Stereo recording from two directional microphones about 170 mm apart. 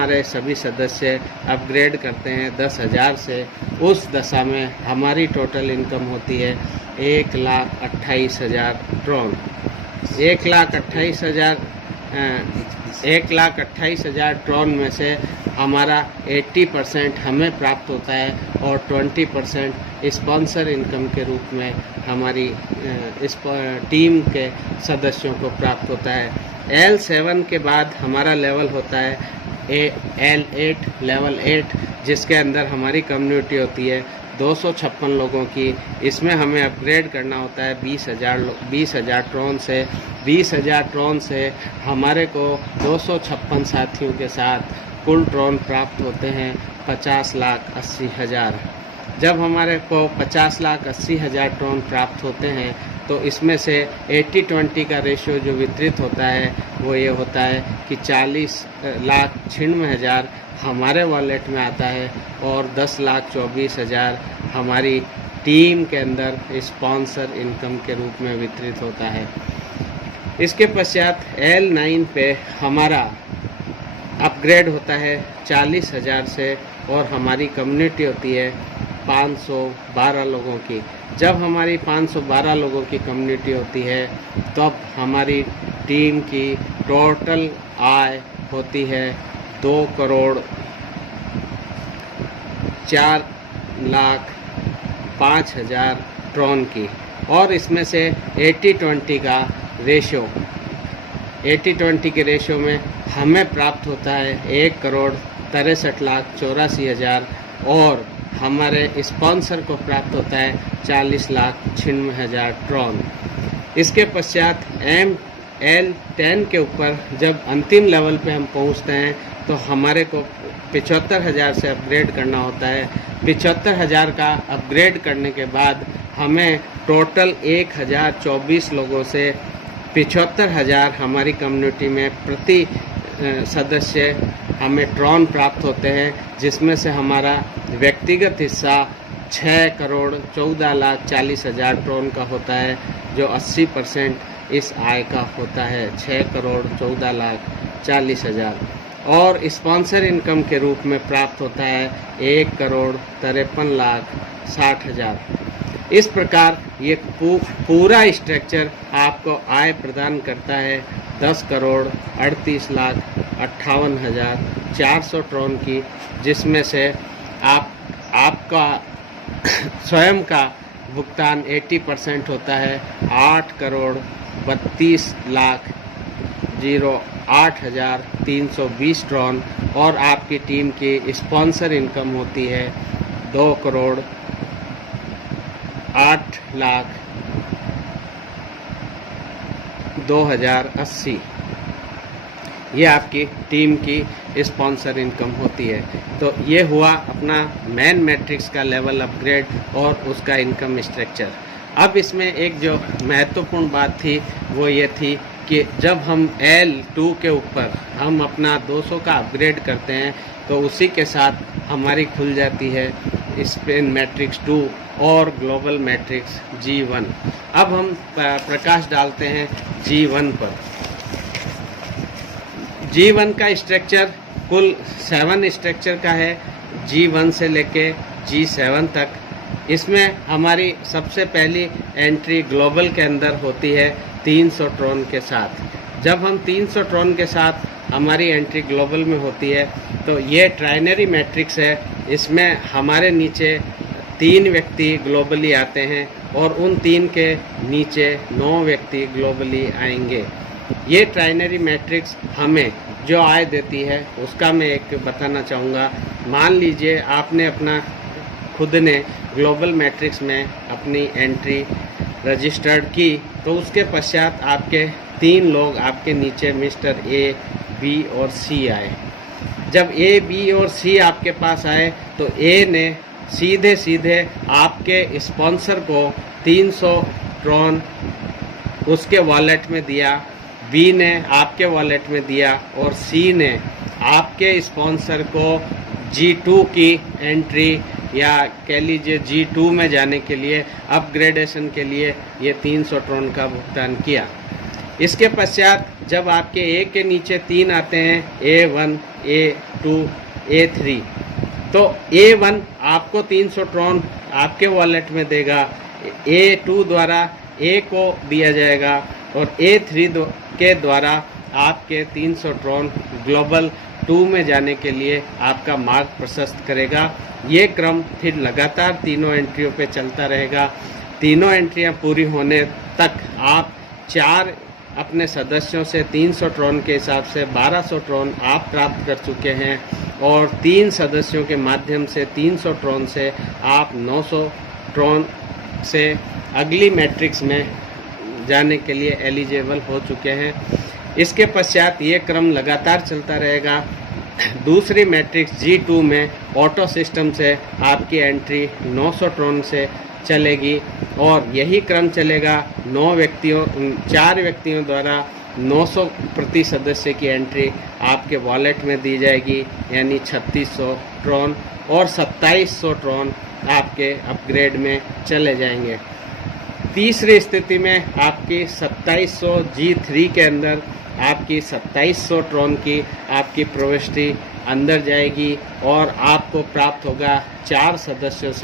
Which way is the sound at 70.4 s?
55° right (ahead or behind).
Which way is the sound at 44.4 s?
50° right (ahead or behind).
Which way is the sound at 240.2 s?
55° right (ahead or behind).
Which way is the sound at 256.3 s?
60° right (ahead or behind).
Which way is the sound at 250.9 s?
55° right (ahead or behind).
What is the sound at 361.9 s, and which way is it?
Speech, 50° right (ahead or behind).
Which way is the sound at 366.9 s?
50° right (ahead or behind).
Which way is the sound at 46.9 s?
60° right (ahead or behind).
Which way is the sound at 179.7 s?
55° right (ahead or behind).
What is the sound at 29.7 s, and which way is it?
A man's voice, 50° right (ahead or behind).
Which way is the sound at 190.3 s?
60° right (ahead or behind).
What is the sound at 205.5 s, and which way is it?
Speech, 70° right (ahead or behind).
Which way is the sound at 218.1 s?
65° right (ahead or behind).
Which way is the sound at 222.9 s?
65° right (ahead or behind).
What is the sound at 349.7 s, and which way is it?
Speech, 50° right (ahead or behind).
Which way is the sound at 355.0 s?
50° right (ahead or behind).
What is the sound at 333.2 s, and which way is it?
Speech, 55° right (ahead or behind).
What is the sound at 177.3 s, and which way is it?
Speech, 60° right (ahead or behind).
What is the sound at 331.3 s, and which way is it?
Speech, 60° right (ahead or behind).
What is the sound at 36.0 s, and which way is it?
A man's voice, 60° right (ahead or behind).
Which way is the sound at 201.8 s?
65° right (ahead or behind).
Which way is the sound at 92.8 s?
60° right (ahead or behind).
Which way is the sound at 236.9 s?
65° right (ahead or behind).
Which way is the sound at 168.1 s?
60° right (ahead or behind).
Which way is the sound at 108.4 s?
60° right (ahead or behind).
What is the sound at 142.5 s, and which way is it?
Speech, 60° right (ahead or behind).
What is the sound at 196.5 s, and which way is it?
Speech, 60° right (ahead or behind).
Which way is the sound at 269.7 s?
55° right (ahead or behind).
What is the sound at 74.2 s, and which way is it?
A man's voice, 55° right (ahead or behind).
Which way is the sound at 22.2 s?
60° right (ahead or behind).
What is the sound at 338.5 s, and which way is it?
Speech, 60° right (ahead or behind).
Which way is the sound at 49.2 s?
60° right (ahead or behind).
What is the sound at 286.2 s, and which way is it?
Speech, 55° right (ahead or behind).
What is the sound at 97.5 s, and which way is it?
Speech, 60° right (ahead or behind).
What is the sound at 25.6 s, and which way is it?
A man's voice, 65° right (ahead or behind).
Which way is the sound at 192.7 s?
60° right (ahead or behind).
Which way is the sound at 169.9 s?
70° right (ahead or behind).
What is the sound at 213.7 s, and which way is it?
Speech, 60° right (ahead or behind).